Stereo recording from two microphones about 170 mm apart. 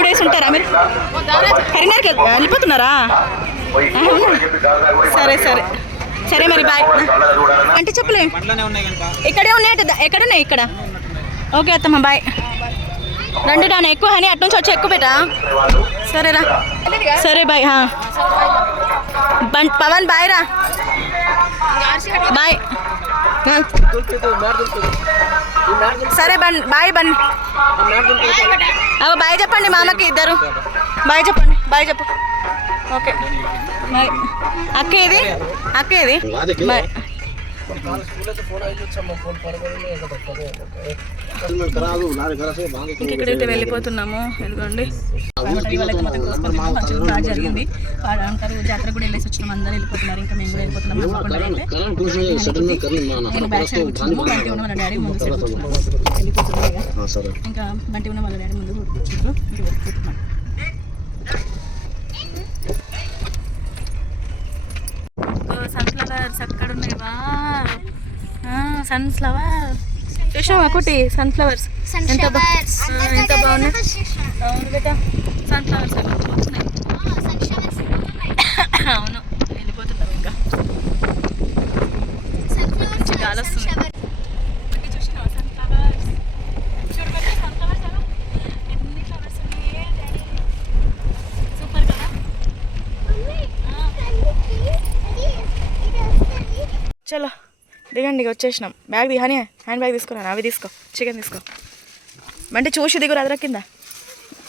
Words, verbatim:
Days ఉంటారా మీరు? కరీంనగర్కి వెళ్ళిపోతున్నారా? సరే సరే సరే మరి బాయ్. అంటే చెప్పలే ఇక్కడే ఉన్నాయి. ఎక్కడ ఉన్నాయి? ఇక్కడ. ఓకే అత్తమ్మ బాయ్. రండి నాన్న, ఎక్కువ హనీ అటు నుంచి వచ్చి ఎక్కువ పెట్టా. సరేరా సరే బాయ్. పవన్ బాయ్ రా. బాయ్. సరే బన్ బాయ్ బన్ అవ బాయ్ చెప్పండి మామకి ఇద్దరు. బాయ్ చెప్పండి. బాయ్ చెప్పు. Okay bye. అక్క ఇది అక్క ఇది బాయ్. ఇంకెక్కడైతే వెళ్ళిపోతున్నాము. ఎందుకండి మంచిగా బాగా జరిగింది. వాడు అంటారు జాతర కూడా వెళ్ళేసి వచ్చినాం, అందరూ వెళ్ళిపోతున్నారు. ఇంకా మేము కూడా వెళ్ళిపోతున్నాం. నేను బ్యాక్ సైడ్ కూర్చున్నాము. బంటి ఉన్న వాళ్ళ డాడీ ముందు సైడ్ కూర్చున్నాము. వెళ్ళిపోతున్నాం. ఇంకా బంటి ఉన్న వాళ్ళ డాడీ ముందు కూర్చున్నారు. ఇంకా వెళ్ళిపోతున్నాం. సన్ఫ్లవర్స్ అక్కడ ఉన్నాయివా. సన్ఫ్లవర్ చూసావా ఒకటి? సన్ఫ్లవర్స్ ఎంత ఎంత బాగున్నాయి. అవును బేటా సన్ఫ్లవర్స్ పోతున్నాయి. అవును వెళ్ళిపోతున్నాం. ఇంకా గాలి వస్తుంది. చూసినావా సన్ఫ్లవర్స్? చూడబెట్టా సన్ఫ్లవర్స్ అలా ఎన్ని ఫ్లవర్స్ ఉన్నాయి. సూపర్ కదా. చలో దిగండి. వచ్చేసినాం. Bag the honey hand bag తీసుకున్నాను. అవి తీసుకో. చికెన్ తీసుకో. అంటే చూసి దిగురు అదర కింద.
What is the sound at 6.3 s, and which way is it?
A woman's voice, 40° left (ahead or behind).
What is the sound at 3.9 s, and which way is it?
Speech, 55° left (ahead or behind).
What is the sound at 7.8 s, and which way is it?
Speech, 55° left (ahead or behind).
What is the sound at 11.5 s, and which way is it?
A woman's voice, 30° left (ahead or behind).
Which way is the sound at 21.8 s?
90° left.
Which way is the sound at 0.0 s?
50° left (ahead or behind).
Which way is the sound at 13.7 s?
40° left (ahead or behind).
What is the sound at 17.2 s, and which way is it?
A woman's voice, 40° left (ahead or behind).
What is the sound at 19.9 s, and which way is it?
A woman's voice, 20° left (ahead or behind).